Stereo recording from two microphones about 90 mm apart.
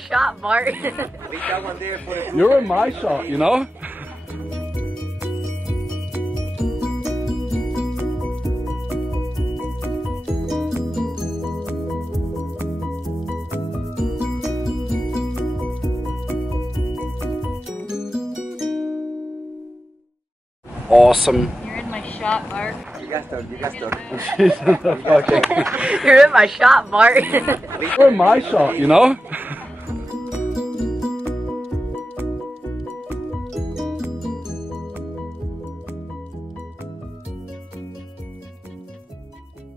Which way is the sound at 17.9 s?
5° right (ahead or behind).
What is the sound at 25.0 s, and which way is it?
A woman's voice, 20° right (ahead or behind).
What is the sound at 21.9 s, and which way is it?
Speech, 15° left (ahead or behind).